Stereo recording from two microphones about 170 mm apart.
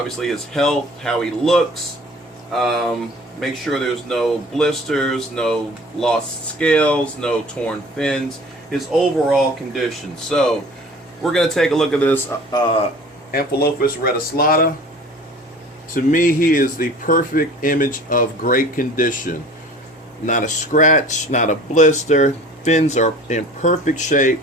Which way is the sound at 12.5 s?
25° left (ahead or behind).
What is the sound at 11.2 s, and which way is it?
Speech, centre (ahead or behind).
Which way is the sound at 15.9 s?
50° left (ahead or behind).